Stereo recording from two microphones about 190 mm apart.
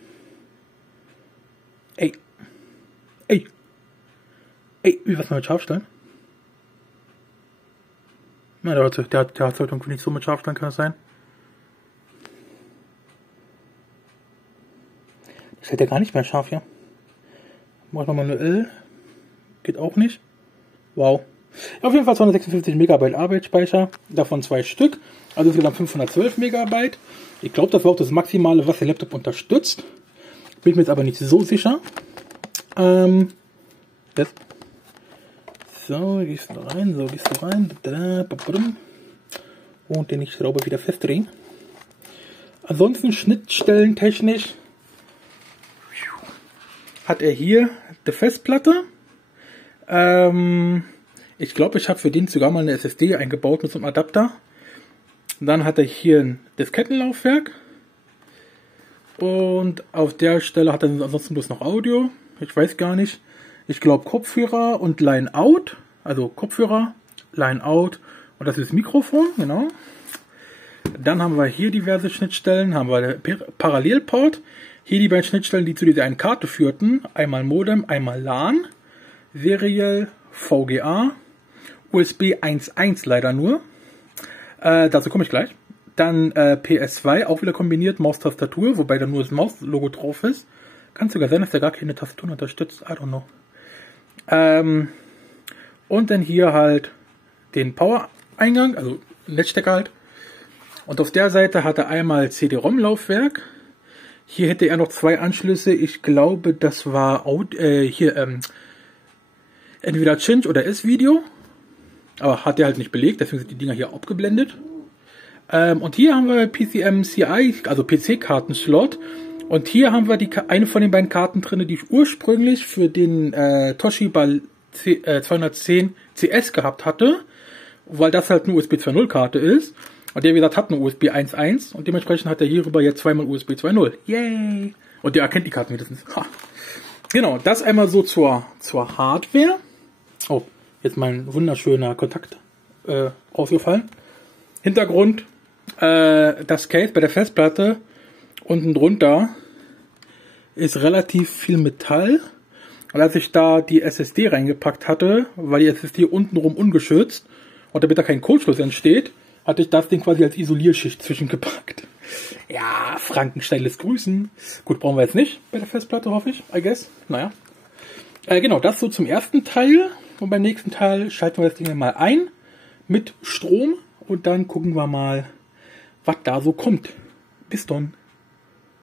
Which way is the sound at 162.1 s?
15° left (ahead or behind).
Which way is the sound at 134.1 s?
5° left (ahead or behind).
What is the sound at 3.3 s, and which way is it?
Speech, 5° left (ahead or behind).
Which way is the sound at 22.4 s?
5° left (ahead or behind).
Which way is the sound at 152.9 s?
15° left (ahead or behind).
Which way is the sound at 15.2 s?
10° left (ahead or behind).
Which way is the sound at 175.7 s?
Centre (ahead or behind).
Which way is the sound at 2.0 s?
5° left (ahead or behind).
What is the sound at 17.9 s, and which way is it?
Speech, 10° left (ahead or behind).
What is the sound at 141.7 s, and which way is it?
Speech, 5° left (ahead or behind).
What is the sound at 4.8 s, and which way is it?
Speech, 5° left (ahead or behind).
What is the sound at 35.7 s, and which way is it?
Speech, 10° right (ahead or behind).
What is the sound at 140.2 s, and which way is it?
Speech, 10° left (ahead or behind).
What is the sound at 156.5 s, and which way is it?
Speech, 5° left (ahead or behind).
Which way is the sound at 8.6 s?
5° left (ahead or behind).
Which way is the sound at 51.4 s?
30° left (ahead or behind).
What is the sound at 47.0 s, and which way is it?
Speech, 10° left (ahead or behind).